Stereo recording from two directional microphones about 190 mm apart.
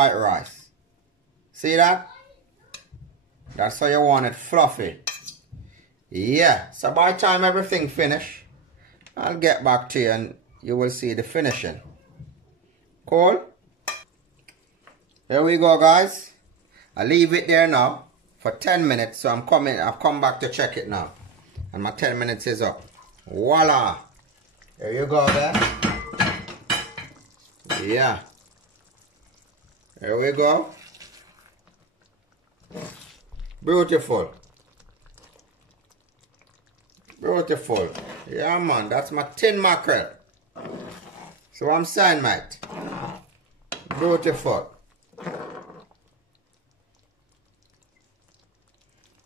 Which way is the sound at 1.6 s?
45° right (ahead or behind).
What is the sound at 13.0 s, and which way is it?
Speech, 45° right (ahead or behind).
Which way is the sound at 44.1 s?
35° right (ahead or behind).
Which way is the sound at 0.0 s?
40° right (ahead or behind).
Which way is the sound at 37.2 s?
50° right (ahead or behind).